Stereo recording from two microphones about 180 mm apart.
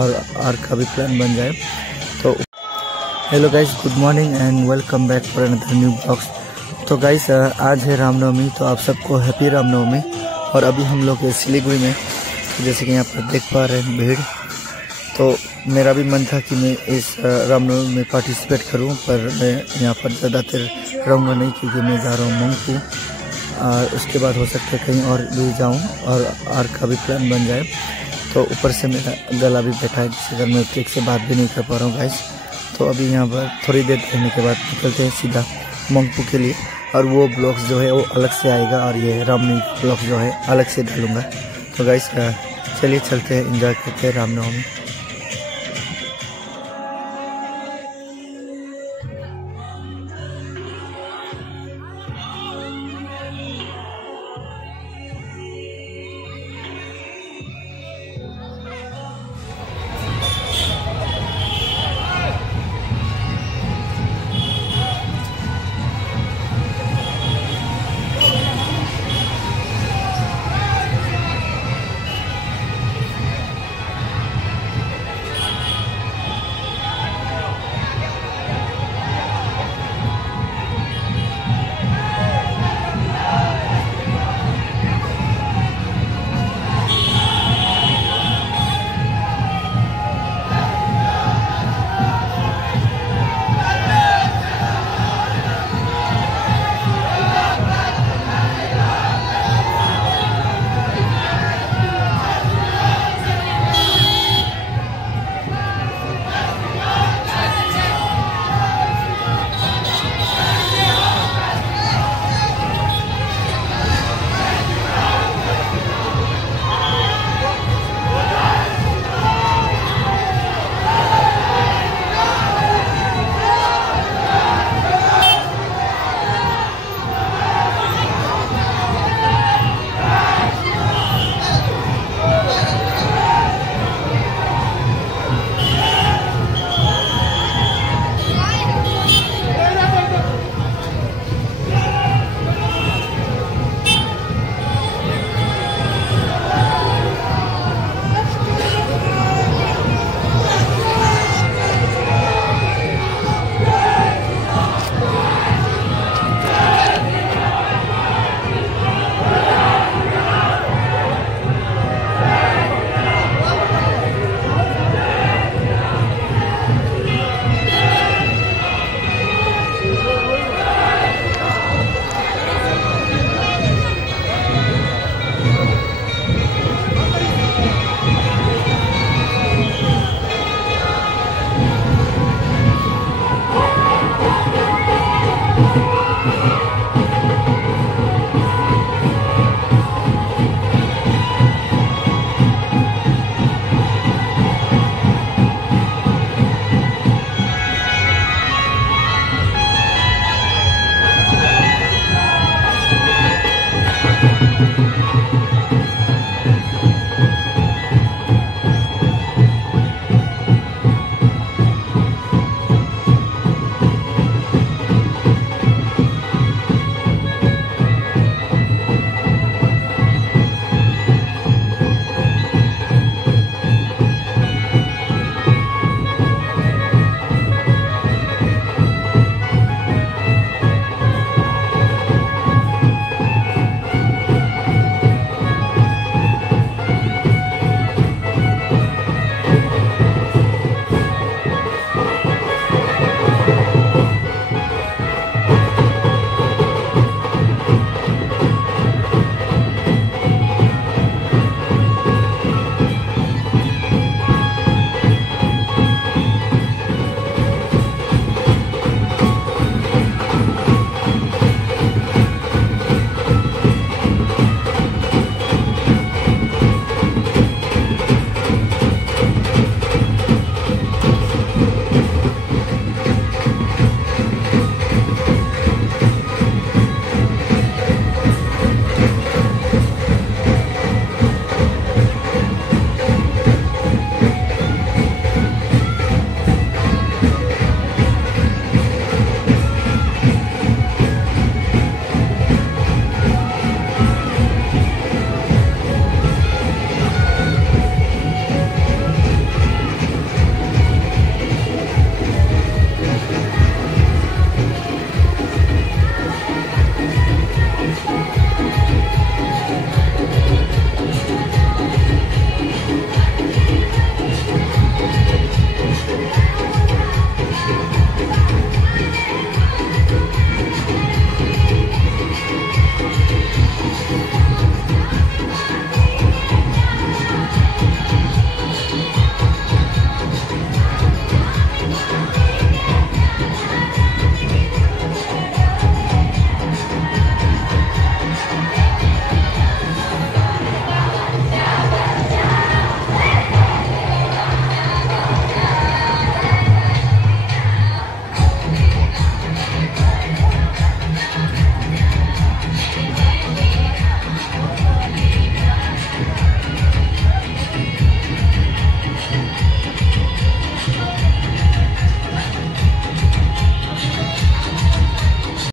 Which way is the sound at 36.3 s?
5° right (ahead or behind).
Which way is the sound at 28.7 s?
Centre (ahead or behind).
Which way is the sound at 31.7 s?
5° right (ahead or behind).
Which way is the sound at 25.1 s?
20° right (ahead or behind).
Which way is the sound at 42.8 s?
5° right (ahead or behind).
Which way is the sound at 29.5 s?
20° right (ahead or behind).